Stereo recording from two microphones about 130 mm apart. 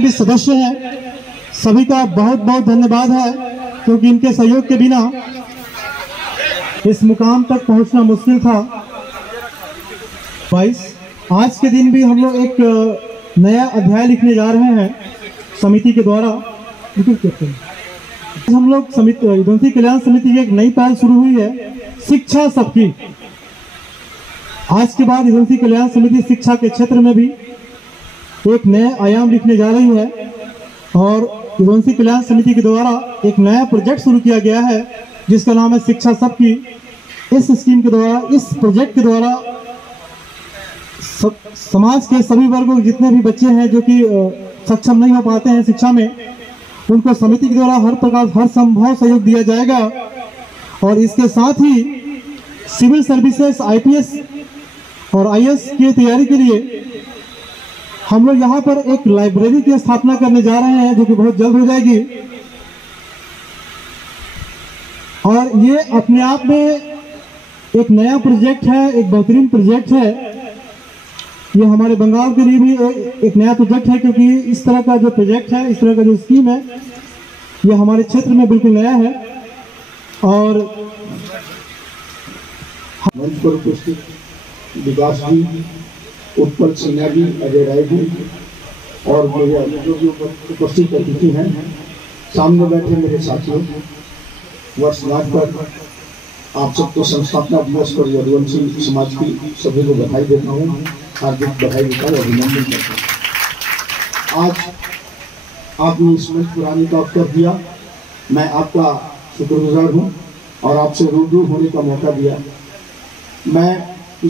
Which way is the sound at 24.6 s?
10° right (ahead or behind).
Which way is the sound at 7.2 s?
15° right (ahead or behind).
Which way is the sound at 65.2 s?
15° right (ahead or behind).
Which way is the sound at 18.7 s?
15° right (ahead or behind).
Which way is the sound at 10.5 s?
15° right (ahead or behind).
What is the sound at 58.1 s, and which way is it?
A man's voice, 5° right (ahead or behind).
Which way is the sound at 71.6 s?
15° right (ahead or behind).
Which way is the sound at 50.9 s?
Centre (ahead or behind).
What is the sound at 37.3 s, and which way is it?
A woman's voice, 10° right (ahead or behind).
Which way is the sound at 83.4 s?
40° right (ahead or behind).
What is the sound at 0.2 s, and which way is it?
A man's voice, 30° right (ahead or behind).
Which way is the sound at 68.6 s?
15° right (ahead or behind).